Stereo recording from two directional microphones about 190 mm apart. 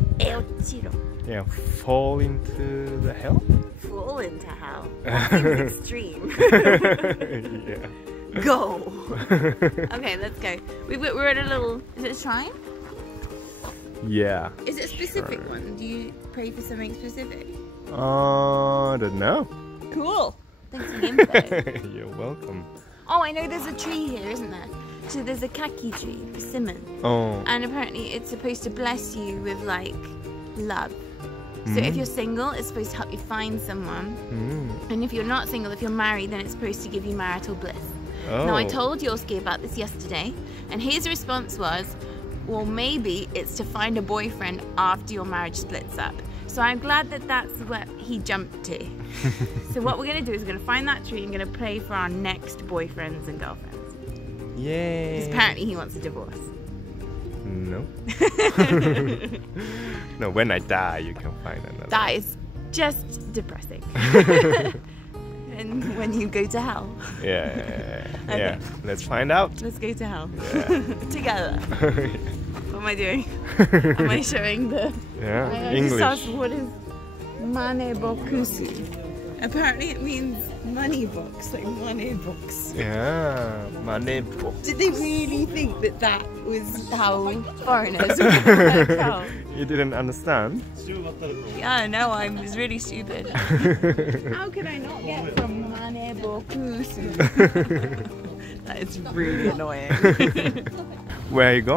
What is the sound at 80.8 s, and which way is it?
Speech, 40° left (ahead or behind).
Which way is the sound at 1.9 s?
5° left (ahead or behind).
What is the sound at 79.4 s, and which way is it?
Speech, 55° left (ahead or behind).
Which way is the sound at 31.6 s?
Centre (ahead or behind).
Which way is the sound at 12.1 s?
20° left (ahead or behind).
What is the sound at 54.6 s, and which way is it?
Speech, centre (ahead or behind).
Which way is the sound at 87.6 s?
15° left (ahead or behind).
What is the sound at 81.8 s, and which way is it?
Speech, 40° left (ahead or behind).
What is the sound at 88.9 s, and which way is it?
A woman's voice, 15° left (ahead or behind).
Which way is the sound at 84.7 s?
35° left (ahead or behind).